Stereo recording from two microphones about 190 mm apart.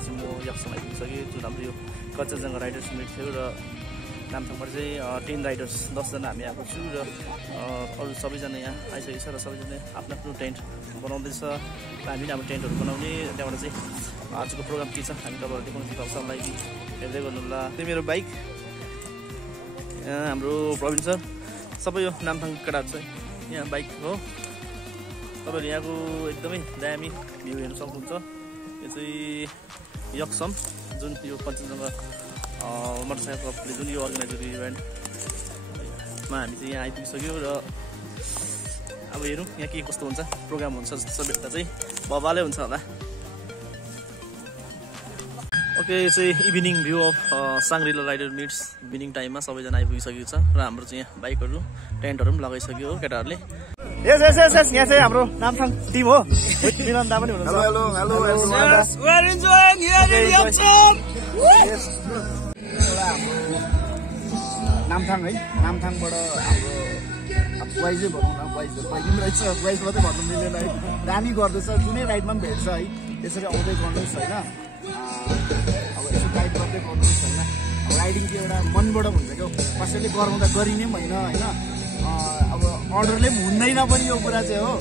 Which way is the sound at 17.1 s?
Centre (ahead or behind).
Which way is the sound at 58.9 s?
30° left (ahead or behind).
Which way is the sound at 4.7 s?
Centre (ahead or behind).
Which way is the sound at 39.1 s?
Centre (ahead or behind).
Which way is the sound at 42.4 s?
Centre (ahead or behind).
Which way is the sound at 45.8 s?
Centre (ahead or behind).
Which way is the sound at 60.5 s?
45° left (ahead or behind).